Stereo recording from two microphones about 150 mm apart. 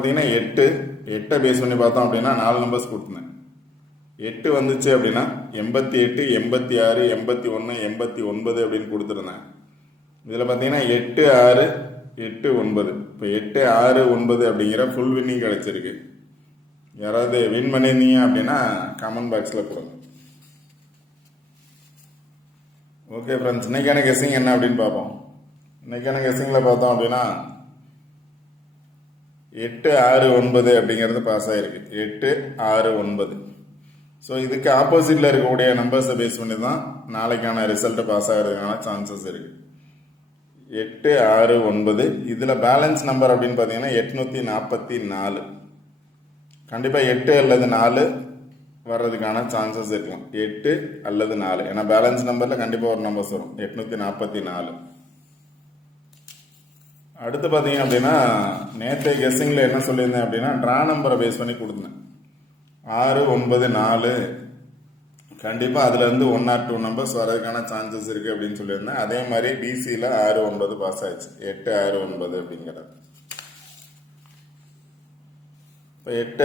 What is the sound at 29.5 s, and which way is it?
A man's voice, 15° left (ahead or behind).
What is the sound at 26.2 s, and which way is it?
A man's voice, 20° left (ahead or behind).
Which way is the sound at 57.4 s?
15° left (ahead or behind).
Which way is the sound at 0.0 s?
15° left (ahead or behind).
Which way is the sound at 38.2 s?
15° left (ahead or behind).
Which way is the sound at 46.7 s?
15° left (ahead or behind).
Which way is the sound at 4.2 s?
15° left (ahead or behind).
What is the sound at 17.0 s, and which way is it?
A man's voice, 15° left (ahead or behind).